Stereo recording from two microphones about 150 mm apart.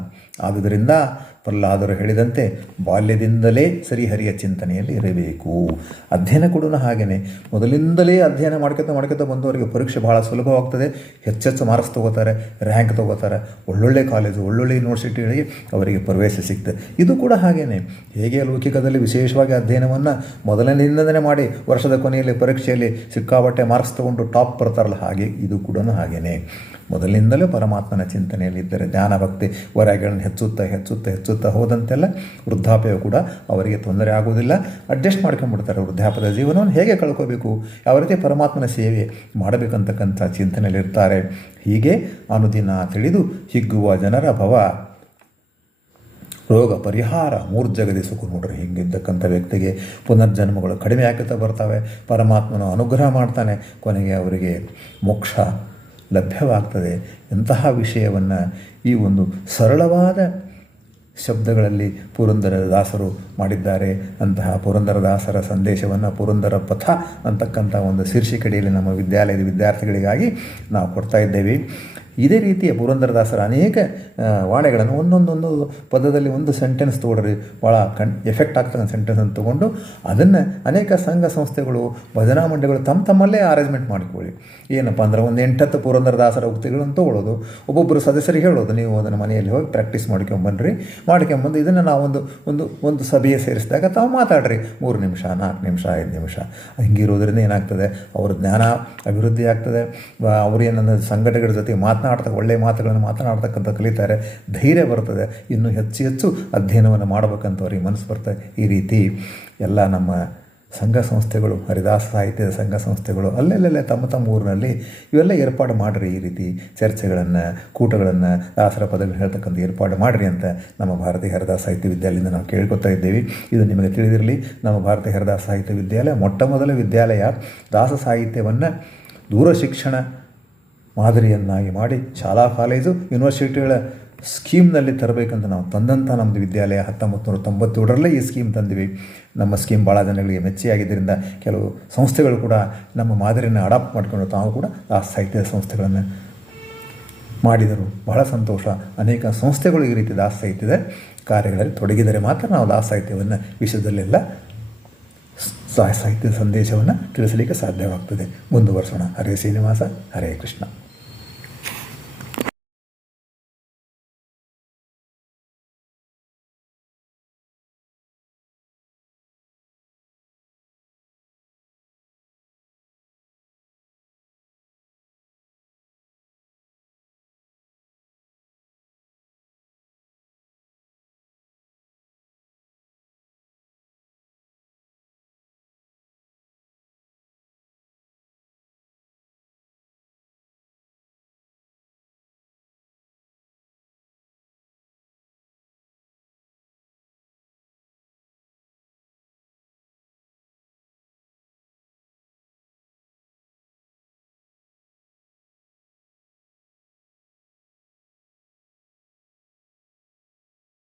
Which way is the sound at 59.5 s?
30° left (ahead or behind).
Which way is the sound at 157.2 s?
30° left (ahead or behind).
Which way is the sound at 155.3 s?
30° left (ahead or behind).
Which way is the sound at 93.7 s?
30° left (ahead or behind).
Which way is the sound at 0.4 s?
30° left (ahead or behind).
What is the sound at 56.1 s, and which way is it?
A man's voice, 30° left (ahead or behind).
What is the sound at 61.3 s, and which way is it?
A man's voice, 30° left (ahead or behind).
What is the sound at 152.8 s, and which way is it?
Speech, 15° left (ahead or behind).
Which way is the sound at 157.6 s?
10° left (ahead or behind).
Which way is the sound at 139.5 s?
30° left (ahead or behind).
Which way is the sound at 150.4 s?
15° left (ahead or behind).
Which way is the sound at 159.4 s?
15° left (ahead or behind).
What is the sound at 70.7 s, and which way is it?
A man's voice, 30° left (ahead or behind).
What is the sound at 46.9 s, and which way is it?
A man's voice, 30° left (ahead or behind).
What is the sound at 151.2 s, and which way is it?
Speech, 25° left (ahead or behind).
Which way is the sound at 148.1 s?
30° left (ahead or behind).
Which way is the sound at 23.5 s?
30° left (ahead or behind).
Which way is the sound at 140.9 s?
25° left (ahead or behind).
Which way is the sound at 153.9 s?
25° left (ahead or behind).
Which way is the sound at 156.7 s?
20° left (ahead or behind).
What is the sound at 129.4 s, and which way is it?
A man's voice, 30° left (ahead or behind).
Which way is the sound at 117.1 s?
30° left (ahead or behind).